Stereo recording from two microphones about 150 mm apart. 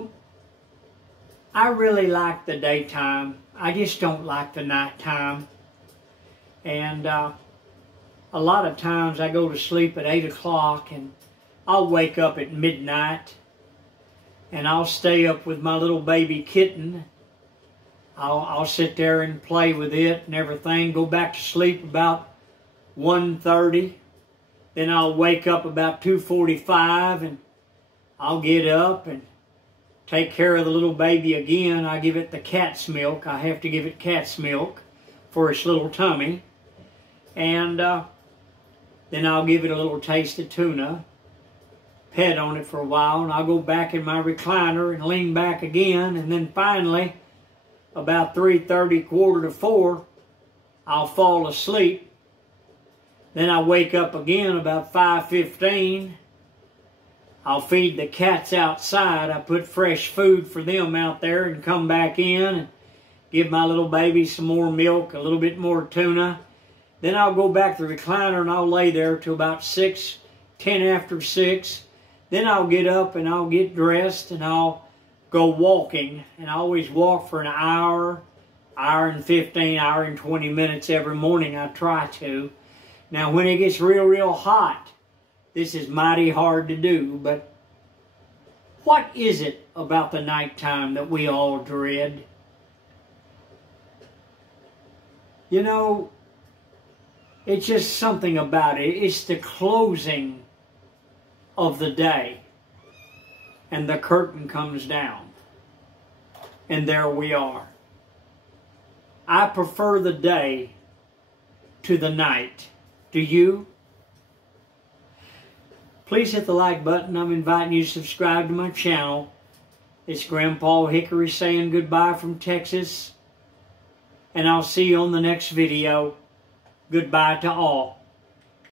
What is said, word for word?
I really like the daytime. I just don't like the nighttime. And uh, a lot of times I go to sleep at eight o'clock and I'll wake up at midnight and I'll stay up with my little baby kitten. I'll, I'll sit there and play with it and everything, go back to sleep about one thirty. Then I'll wake up about two forty-five and I'll get up and take care of the little baby again. I give it the cat's milk. I have to give it cat's milk for its little tummy. And uh, then I'll give it a little taste of tuna, pet on it for a while, and I'll go back in my recliner and lean back again. And then finally, about three thirty, quarter to four, I'll fall asleep. Then I wake up again about five fifteen. I'll feed the cats outside. I put fresh food for them out there and come back in and give my little baby some more milk, a little bit more tuna. Then I'll go back to the recliner and I'll lay there till about six, ten after six. Then I'll get up and I'll get dressed and I'll go walking. And I always walk for an hour, hour and fifteen, hour and twenty minutes every morning. I try to. Now when it gets real, real hot, this is mighty hard to do. But what is it about the nighttime that we all dread? You know, it's just something about it. It's the closing of the day. And the curtain comes down. And there we are. I prefer the day to the night. Do you? Please hit the like button. I'm inviting you to subscribe to my channel. It's Grandpa Hickory saying goodbye from Texas. And I'll see you on the next video. Goodbye to all.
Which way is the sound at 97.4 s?
15° left (ahead or behind).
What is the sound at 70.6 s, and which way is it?
Speech, 15° left (ahead or behind).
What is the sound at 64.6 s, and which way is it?
Speech, 20° left (ahead or behind).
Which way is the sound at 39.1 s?
10° left (ahead or behind).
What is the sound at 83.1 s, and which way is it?
Speech, 15° left (ahead or behind).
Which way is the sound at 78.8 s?
15° left (ahead or behind).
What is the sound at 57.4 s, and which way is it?
Speech, 15° left (ahead or behind).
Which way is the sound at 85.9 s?
15° left (ahead or behind).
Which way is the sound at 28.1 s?
15° left (ahead or behind).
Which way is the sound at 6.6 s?
10° left (ahead or behind).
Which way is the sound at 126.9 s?
20° left (ahead or behind).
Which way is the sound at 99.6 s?
10° left (ahead or behind).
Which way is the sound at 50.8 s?
15° left (ahead or behind).